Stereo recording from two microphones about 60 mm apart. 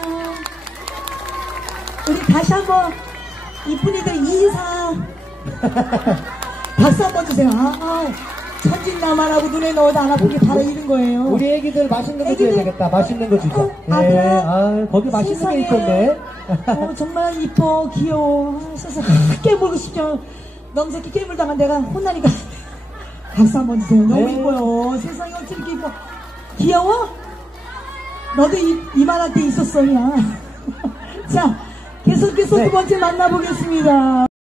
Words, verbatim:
우리 다시 한번 이쁜이들 인사 박수 한번 주세요. 아, 천진난만하고 눈에 넣어도 안 아프게 바로 이런 거예요. 우리 애기들 맛있는 거 줘야 되겠다. 맛있는 거 주자. 어, 예. 아, 거기 맛있는 세상에. 게 있던데. 어, 정말 이뻐, 귀여워. 아, 세상에 깨물고 싶죠. 너무 새끼 깨물다가 내가 혼나니까 박수 한번 주세요. 너무 네. 이뻐요. 세상에 어떻게 이렇게 이뻐. 귀여워? 너도 이, 이만할 때 있었어, 그냥. 자, 계속해서 네. 두 번째 만나보겠습니다.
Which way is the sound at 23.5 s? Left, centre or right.
Left.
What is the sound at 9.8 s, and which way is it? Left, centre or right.
Speech, left.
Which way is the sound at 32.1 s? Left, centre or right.
Left.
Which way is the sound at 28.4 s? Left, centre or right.
Left.